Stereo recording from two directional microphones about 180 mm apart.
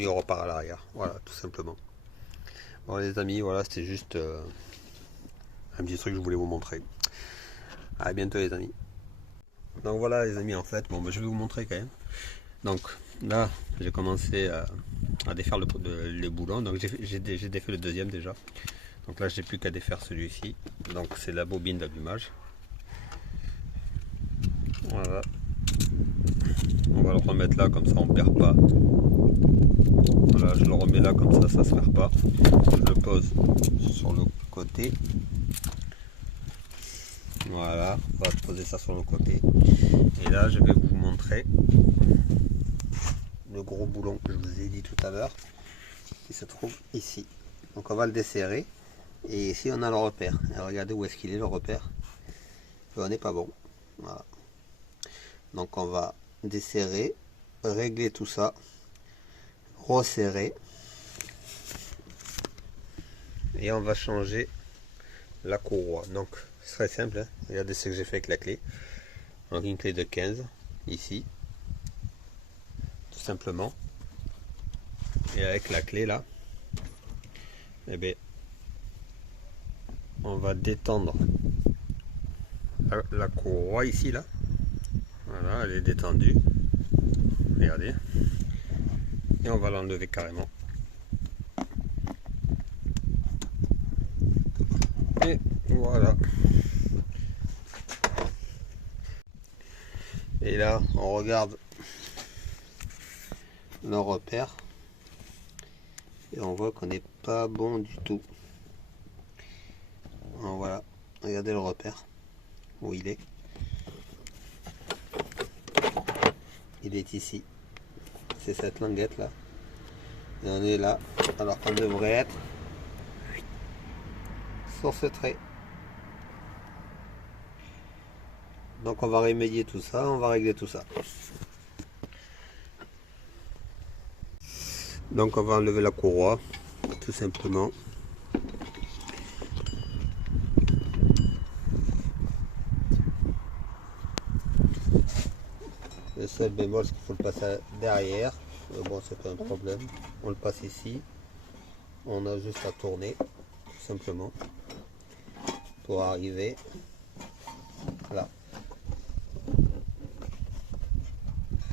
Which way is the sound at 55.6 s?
10° left (ahead or behind).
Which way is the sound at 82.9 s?
10° right (ahead or behind).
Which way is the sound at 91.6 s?
20° right (ahead or behind).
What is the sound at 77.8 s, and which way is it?
Speech, 45° right (ahead or behind).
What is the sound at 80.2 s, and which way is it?
Speech, 40° right (ahead or behind).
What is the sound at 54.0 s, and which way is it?
Speech, 5° right (ahead or behind).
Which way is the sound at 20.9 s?
Centre (ahead or behind).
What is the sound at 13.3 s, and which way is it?
Speech, 20° right (ahead or behind).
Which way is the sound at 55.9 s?
10° right (ahead or behind).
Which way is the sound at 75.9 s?
50° right (ahead or behind).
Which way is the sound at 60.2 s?
5° right (ahead or behind).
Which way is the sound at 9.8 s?
5° right (ahead or behind).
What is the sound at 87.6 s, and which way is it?
Speech, 15° right (ahead or behind).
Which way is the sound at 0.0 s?
5° right (ahead or behind).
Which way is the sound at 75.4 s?
25° right (ahead or behind).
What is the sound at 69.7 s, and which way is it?
Speech, 5° right (ahead or behind).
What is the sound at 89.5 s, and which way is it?
Speech, 30° right (ahead or behind).